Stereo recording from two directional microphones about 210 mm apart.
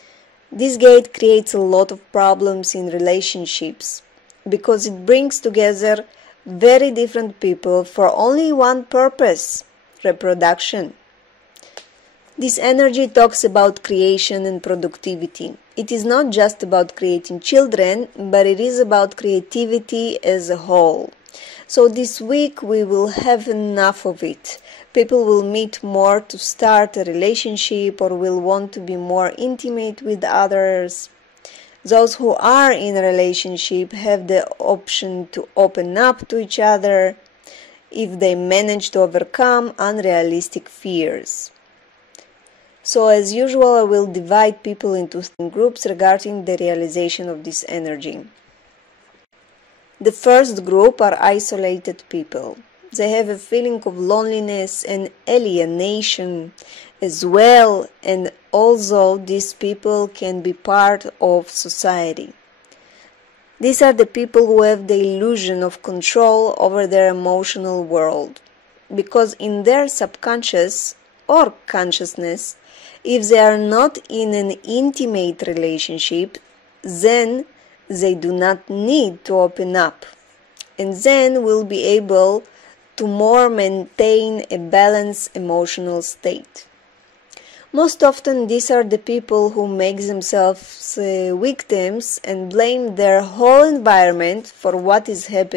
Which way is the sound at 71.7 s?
30° left (ahead or behind).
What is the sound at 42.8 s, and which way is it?
Speech, 25° left (ahead or behind).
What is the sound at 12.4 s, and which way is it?
A woman's voice, 25° left (ahead or behind).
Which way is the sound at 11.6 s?
20° left (ahead or behind).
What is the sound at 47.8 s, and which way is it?
A woman's voice, 25° left (ahead or behind).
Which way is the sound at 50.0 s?
30° left (ahead or behind).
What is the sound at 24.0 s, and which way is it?
Speech, 25° left (ahead or behind).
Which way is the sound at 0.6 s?
25° left (ahead or behind).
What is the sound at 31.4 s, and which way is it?
Speech, 30° left (ahead or behind).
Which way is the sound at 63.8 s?
35° left (ahead or behind).